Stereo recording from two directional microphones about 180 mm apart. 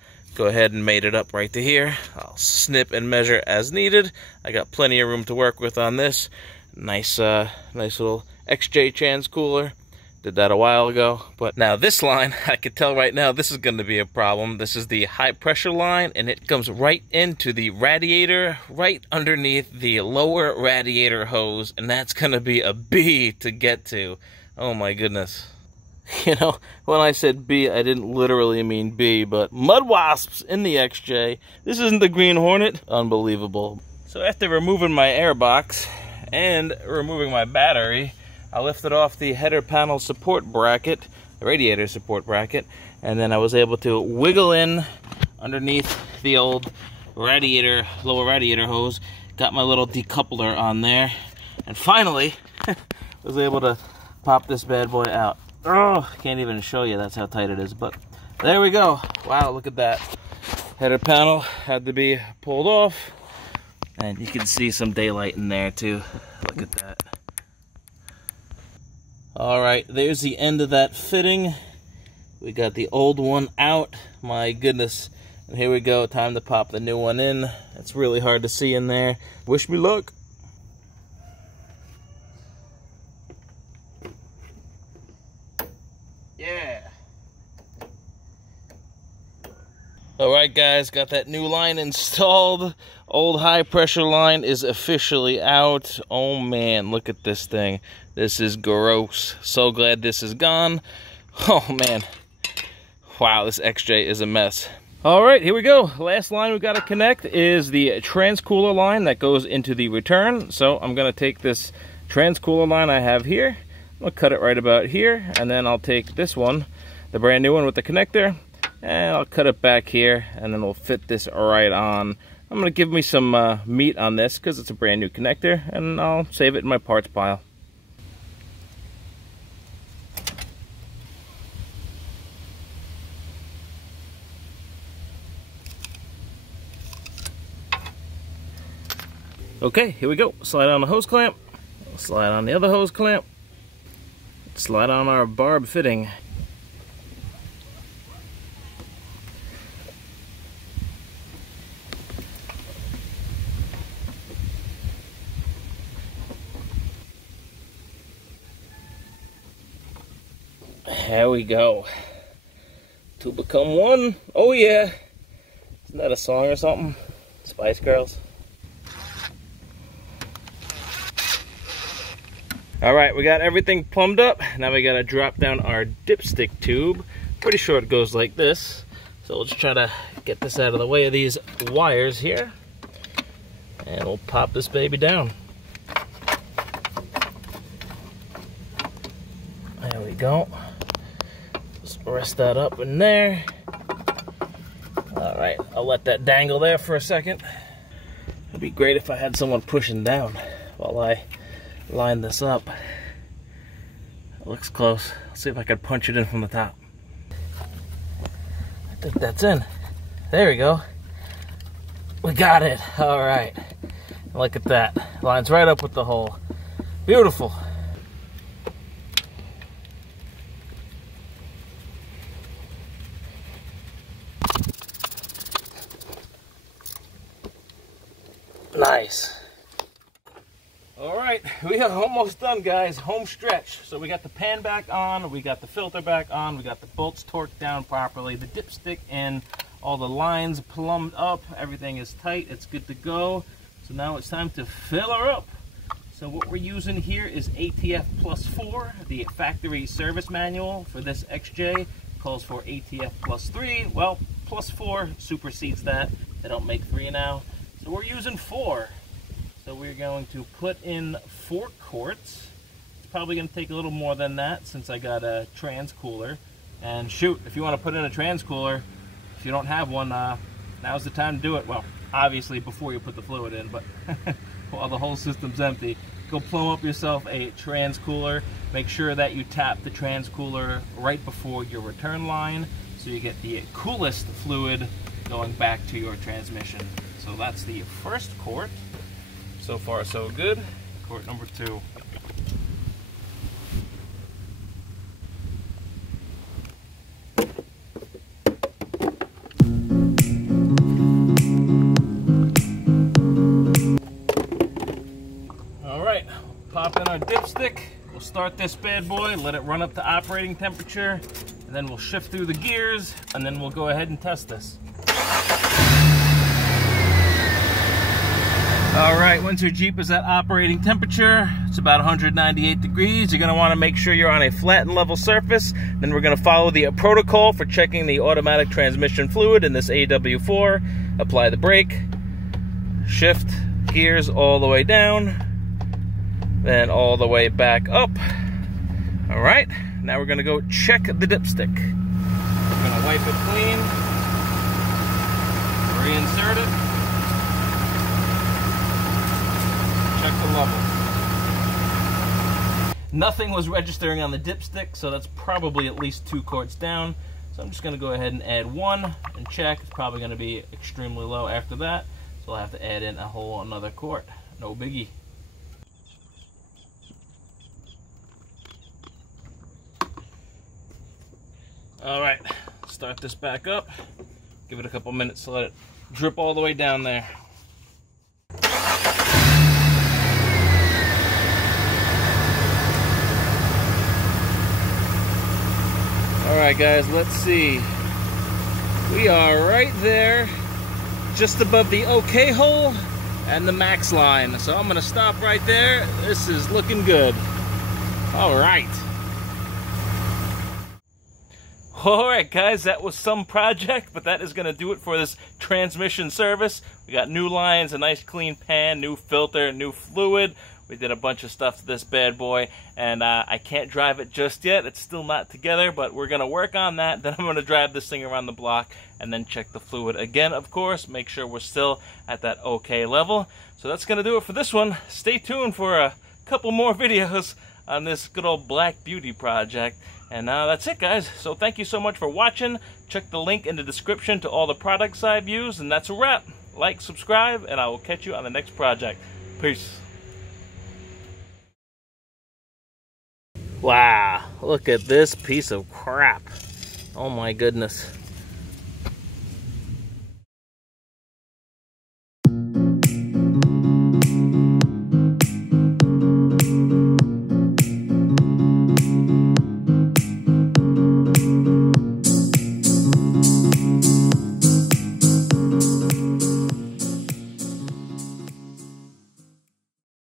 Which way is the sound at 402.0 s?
10° left (ahead or behind).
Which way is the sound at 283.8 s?
15° right (ahead or behind).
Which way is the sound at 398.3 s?
45° left (ahead or behind).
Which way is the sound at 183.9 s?
25° right (ahead or behind).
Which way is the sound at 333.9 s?
15° left (ahead or behind).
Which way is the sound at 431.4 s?
35° left (ahead or behind).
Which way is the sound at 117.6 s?
10° right (ahead or behind).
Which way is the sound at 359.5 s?
15° right (ahead or behind).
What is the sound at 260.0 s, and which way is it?
Speech, 15° right (ahead or behind).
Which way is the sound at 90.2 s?
20° right (ahead or behind).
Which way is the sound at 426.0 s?
15° left (ahead or behind).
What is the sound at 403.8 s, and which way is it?
Speech, 30° left (ahead or behind).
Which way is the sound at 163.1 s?
35° right (ahead or behind).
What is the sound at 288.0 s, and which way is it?
Speech, 15° right (ahead or behind).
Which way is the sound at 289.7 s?
30° right (ahead or behind).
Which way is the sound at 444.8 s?
15° right (ahead or behind).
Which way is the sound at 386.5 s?
50° left (ahead or behind).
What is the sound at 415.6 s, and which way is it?
Speech, 25° left (ahead or behind).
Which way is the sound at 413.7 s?
10° left (ahead or behind).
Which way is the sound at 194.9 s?
30° right (ahead or behind).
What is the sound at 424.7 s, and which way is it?
Speech, 10° left (ahead or behind).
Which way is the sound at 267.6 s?
20° right (ahead or behind).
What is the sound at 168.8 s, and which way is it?
Zipper, 20° right (ahead or behind).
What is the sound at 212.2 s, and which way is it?
Speech, 10° right (ahead or behind).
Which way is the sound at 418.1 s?
10° left (ahead or behind).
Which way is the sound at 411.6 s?
30° left (ahead or behind).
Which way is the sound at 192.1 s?
20° right (ahead or behind).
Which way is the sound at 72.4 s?
10° right (ahead or behind).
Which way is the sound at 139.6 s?
45° right (ahead or behind).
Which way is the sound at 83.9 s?
50° right (ahead or behind).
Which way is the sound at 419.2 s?
25° left (ahead or behind).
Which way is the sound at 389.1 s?
55° left (ahead or behind).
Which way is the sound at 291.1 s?
20° right (ahead or behind).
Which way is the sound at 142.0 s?
50° right (ahead or behind).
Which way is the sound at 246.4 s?
20° right (ahead or behind).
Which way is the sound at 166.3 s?
40° right (ahead or behind).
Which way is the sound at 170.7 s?
25° right (ahead or behind).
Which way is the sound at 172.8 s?
15° right (ahead or behind).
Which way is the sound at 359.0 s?
Centre (ahead or behind).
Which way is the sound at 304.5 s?
40° left (ahead or behind).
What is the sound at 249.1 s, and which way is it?
Speech, 20° right (ahead or behind).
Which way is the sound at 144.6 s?
50° right (ahead or behind).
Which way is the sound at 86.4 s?
Centre (ahead or behind).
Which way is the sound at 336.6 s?
10° left (ahead or behind).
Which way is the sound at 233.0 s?
15° right (ahead or behind).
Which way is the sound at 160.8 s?
30° right (ahead or behind).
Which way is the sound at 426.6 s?
10° left (ahead or behind).